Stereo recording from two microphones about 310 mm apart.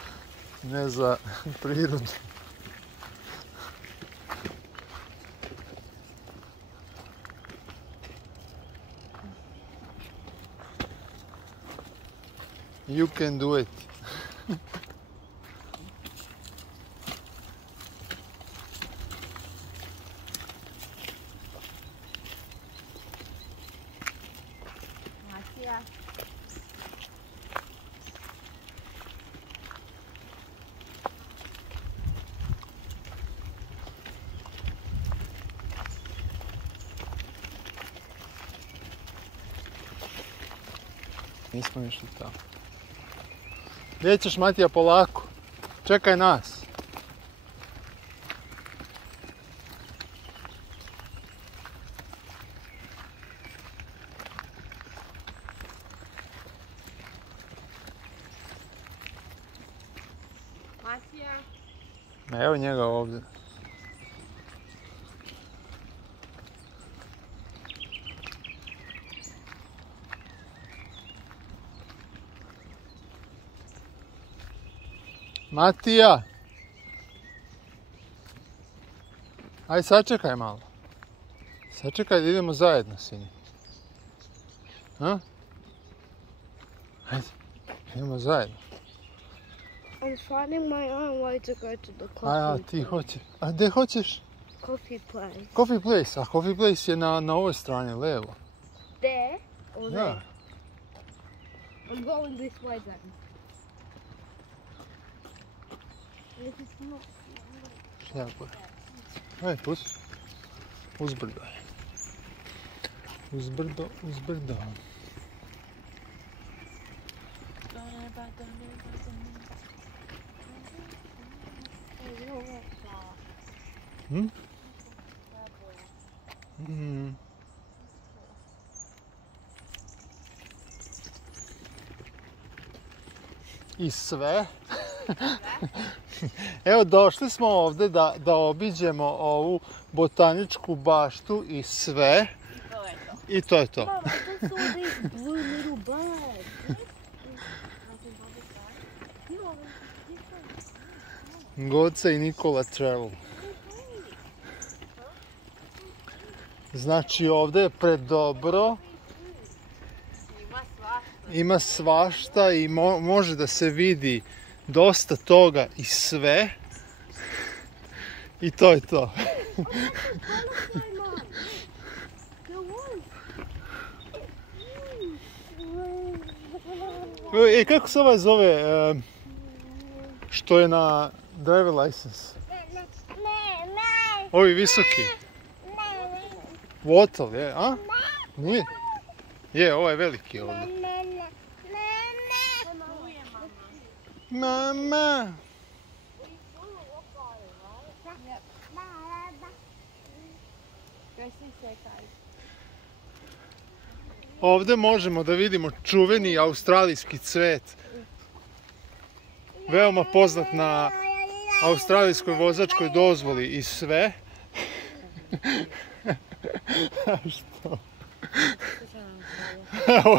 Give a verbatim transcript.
ne za prirodu. You can do it. Gracias. Nismo išli tamo. Gdje ćeš, Matija, polako? Čekaj nas. Matija. Evo njega ovdje. Matija! Aj, sačekaj malo. Sačekaj da idemo zajedno, sine. Ha? Ajde, idemo zajedno. I'm finding my own way to go to the coffee. A, a ti hoćeš. A gdje hoćeš? Coffee place. Coffee place. A coffee place je na, na ovoj strani, levo. There or there? Da. I'm going this way then. Šljako je. Aj, pus. Uzbrdo je. Uzbrdo, uzbrdo. Hm? Mm. I sve. Evo, došli smo ovdje da, da obiđemo ovu botaničku baštu i sve. I to je to. I to je to. Goce i Nikola Travel. Znači, ovdje je predobro. Ima svašta i mo može da se vidi dosta toga i sve. I to je to. E, kako se ovaj zove što je na driver license? Ovi visoki. Votal, je, a? Nije? Je, ovaj veliki ovdje. Mama! Ovdje možemo da vidimo čuveni australijski cvet. Veoma poznat na australijskoj vozačkoj dozvoli i sve. Što? Ovo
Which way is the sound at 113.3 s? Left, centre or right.
Centre.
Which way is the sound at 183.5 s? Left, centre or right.
Centre.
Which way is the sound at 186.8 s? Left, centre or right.
Centre.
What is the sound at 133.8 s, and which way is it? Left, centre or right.
Speech, centre.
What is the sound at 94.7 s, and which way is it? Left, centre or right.
Speech, left.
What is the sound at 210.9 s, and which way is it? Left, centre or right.
Child singing, left.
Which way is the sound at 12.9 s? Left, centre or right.
Centre.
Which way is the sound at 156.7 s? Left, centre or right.
Centre.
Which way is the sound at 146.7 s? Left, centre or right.
Centre.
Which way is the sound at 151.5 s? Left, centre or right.
Centre.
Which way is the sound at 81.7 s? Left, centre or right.
Centre.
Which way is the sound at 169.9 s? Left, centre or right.
Centre.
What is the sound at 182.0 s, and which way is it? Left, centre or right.
Speech, centre.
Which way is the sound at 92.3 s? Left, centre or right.
Centre.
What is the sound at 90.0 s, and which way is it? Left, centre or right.
Speech, left.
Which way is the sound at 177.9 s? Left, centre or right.
Centre.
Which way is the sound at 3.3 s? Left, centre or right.
Centre.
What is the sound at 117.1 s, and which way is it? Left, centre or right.
Clip-clop, centre.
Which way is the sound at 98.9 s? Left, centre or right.
Left.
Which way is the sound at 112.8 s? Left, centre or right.
Centre.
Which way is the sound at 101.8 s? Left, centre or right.
Left.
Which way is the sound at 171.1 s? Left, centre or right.
Centre.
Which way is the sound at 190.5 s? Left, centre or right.
Left.